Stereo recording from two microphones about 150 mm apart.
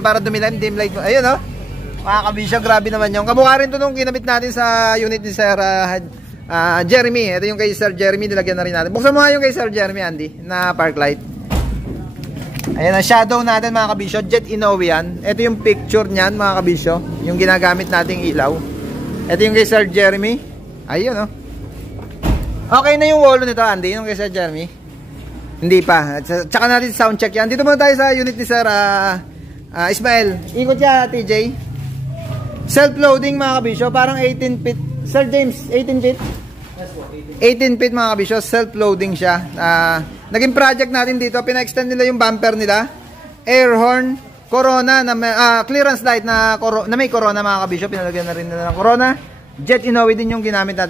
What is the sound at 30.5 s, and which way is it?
A man's voice, 25° right (ahead or behind).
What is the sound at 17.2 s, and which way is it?
A man's voice, 10° left (ahead or behind).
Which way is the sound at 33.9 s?
10° right (ahead or behind).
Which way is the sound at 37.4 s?
10° left (ahead or behind).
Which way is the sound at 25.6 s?
15° left (ahead or behind).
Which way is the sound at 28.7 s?
10° right (ahead or behind).